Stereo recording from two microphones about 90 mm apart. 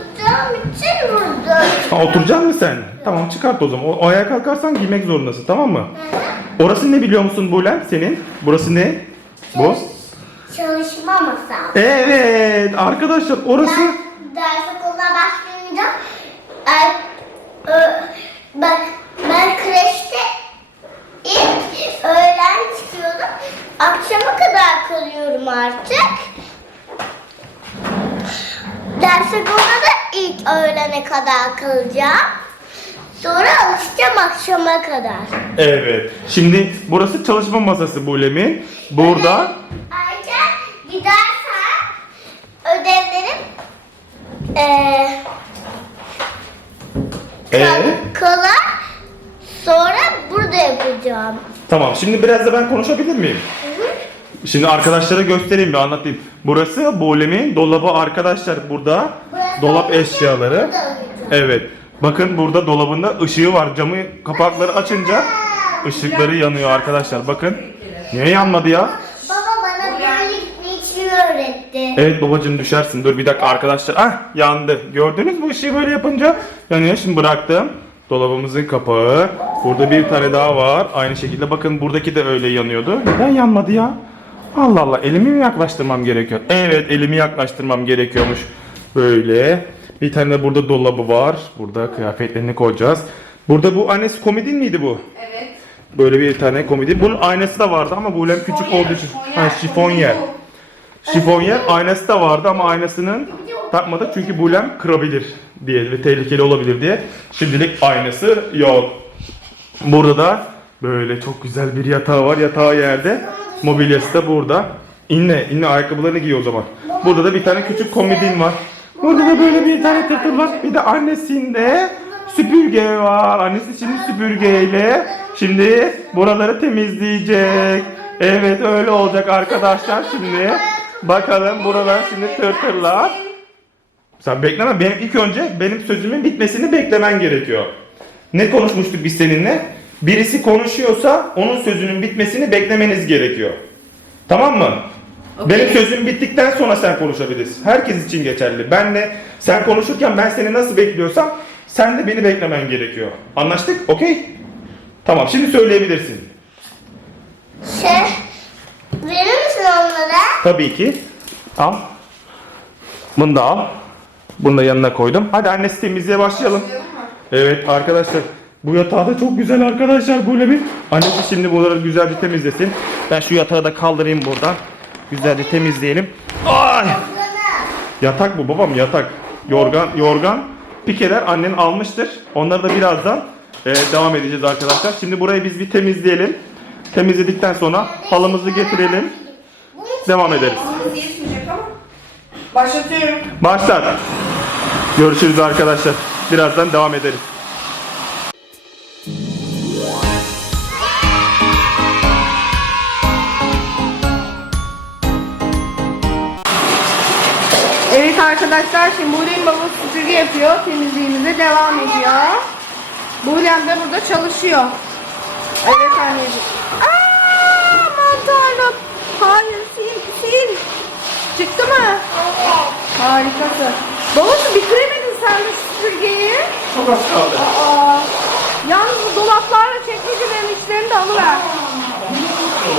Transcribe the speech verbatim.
Oturacağım için burada. Oturacaksın mı sen? Tamam, çıkart o zaman. O, o ayağa kalkarsan giymek zorundasın, tamam mı? Hı. Orası ne biliyor musun Buğlem senin? Burası ne? Bu? Çalışma masası. Evet arkadaşlar, orası. Ben ders okuluna başlayınca er, ö, bak ben kreşte ilk öğlen çıkıyordum. Akşama kadar kalıyorum artık. Ders okuluna da ilk öğlene kadar kalacağım. Sonra alışacağım akşama kadar. Evet. Şimdi burası çalışma masası Buğlem'in. Burada. Evet. Ayrıca gidersen ödevlerim ee, evet. Kalar. Sonra burada yapacağım. Tamam. Şimdi biraz da ben konuşabilir miyim? Hı hı. Şimdi arkadaşlara göstereyim, bir anlatayım. Burası Buğlem'in dolabı arkadaşlar. Burada burası dolap eşyaları. Evet. Bakın burada dolabında ışığı var. Camı kapakları açınca ışıkları yanıyor arkadaşlar. Bakın. Niye yanmadı ya? Baba bana böyle gitmeyi öğretti. Evet babacığım, düşersin. Dur bir dakika arkadaşlar. Ah, yandı. Gördünüz mü ışığı böyle yapınca? Yanıyor. Şimdi bıraktım. Dolabımızın kapağı. Burada bir tane daha var. Aynı şekilde bakın, buradaki de öyle yanıyordu. Neden yanmadı ya? Allah Allah, elimi mi yaklaştırmam gerekiyor? Evet, elimi yaklaştırmam gerekiyormuş. Böyle. Bir tane de burada dolabı var. Burada kıyafetlerini koyacağız. Burada bu annesi komodin miydi bu? Evet. Böyle bir tane komodin. Bunun aynası da vardı ama Buğlem küçük olduğu için. Ha, şifonyer. Şifonyer aynası da vardı ama aynasını takmadık çünkü Buğlem kırabilir diye ve tehlikeli olabilir diye. Şimdilik aynası yok. Burada da böyle çok güzel bir yatağı var. Yatağı yerde. Mobilyası da burada. İnne, inne ayakkabılarını giy o zaman. Burada da bir tane küçük komodin var. Burada da böyle bir tane tırtıl var. Bir de annesinde süpürge var. Annesi şimdi süpürgeyle şimdi buraları temizleyecek. Evet, öyle olacak arkadaşlar şimdi. Bakalım buralar şimdi tırtırlar. Sen bekleme. Benim ilk önce benim sözümün bitmesini beklemen gerekiyor. Ne konuşmuştuk biz seninle? Birisi konuşuyorsa onun sözünün bitmesini beklemeniz gerekiyor. Tamam mı? Okay. Benim sözüm bittikten sonra sen konuşabilirsin. Herkes için geçerli. Benle sen konuşurken ben seni nasıl bekliyorsam sen de beni beklemen gerekiyor. Anlaştık? Okey? Tamam, şimdi söyleyebilirsin. Şey, verir misin onlara? Tabii ki. Al. Bunu da al. Bunu da yanına koydum. Hadi annesi temizliğe başlayalım. Evet arkadaşlar. Bu yatağı da çok güzel arkadaşlar. Böyle bir. Annesi şimdi bunları güzelce temizlesin. Ben şu yatağı da kaldırayım buradan. Güzelce temizleyelim. Ay! Yatak bu babam, yatak. Yorgan, yorgan. Pikeler annen almıştır. Onları da birazdan e, devam edeceğiz arkadaşlar. Şimdi burayı biz bir temizleyelim. Temizledikten sonra halımızı getirelim. Devam ederiz. Başlatıyorum. Başlat. Görüşürüz arkadaşlar. Birazdan devam ederiz. Evet arkadaşlar, şimdi Buğlem baba süpürge yapıyor. Temizliğimize devam ediyor. Buğlem de burada çalışıyor. Evet anneciğim. Aaa aman tanrım. Hayır, sil sil. Çıktı mı? Evet. Harikasın. Babası bitiremedin sen de süpürgeyi. Çok az kaldı. Aa. Yalnız dolaplarla çekmecelerin içlerini de alıver.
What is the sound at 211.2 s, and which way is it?
Speech, 20° left (ahead or behind).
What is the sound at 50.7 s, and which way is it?
A man's voice, 20° left (ahead or behind).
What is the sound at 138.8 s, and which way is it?
A man's voice, 20° left (ahead or behind).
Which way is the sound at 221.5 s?
20° left (ahead or behind).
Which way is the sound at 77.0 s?
15° left (ahead or behind).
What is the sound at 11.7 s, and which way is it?
A man's voice, 20° left (ahead or behind).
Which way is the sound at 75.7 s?
20° right (ahead or behind).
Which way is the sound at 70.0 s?
20° left (ahead or behind).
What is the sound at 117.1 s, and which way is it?
A man's voice, 20° left (ahead or behind).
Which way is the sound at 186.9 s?
20° left (ahead or behind).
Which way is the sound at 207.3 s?
20° left (ahead or behind).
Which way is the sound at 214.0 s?
20° left (ahead or behind).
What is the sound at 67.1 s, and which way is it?
A man's voice, 5° right (ahead or behind).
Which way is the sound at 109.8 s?
20° left (ahead or behind).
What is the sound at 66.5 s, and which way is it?
A man's voice, 15° left (ahead or behind).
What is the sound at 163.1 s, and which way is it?
A man's voice, 30° left (ahead or behind).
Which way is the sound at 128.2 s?
10° right (ahead or behind).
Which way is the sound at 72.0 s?
20° right (ahead or behind).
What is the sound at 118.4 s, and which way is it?
A man's voice, 20° left (ahead or behind).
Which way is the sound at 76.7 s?
Centre (ahead or behind).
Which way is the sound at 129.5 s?
20° left (ahead or behind).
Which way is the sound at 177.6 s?
20° left (ahead or behind).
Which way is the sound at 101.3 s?
20° left (ahead or behind).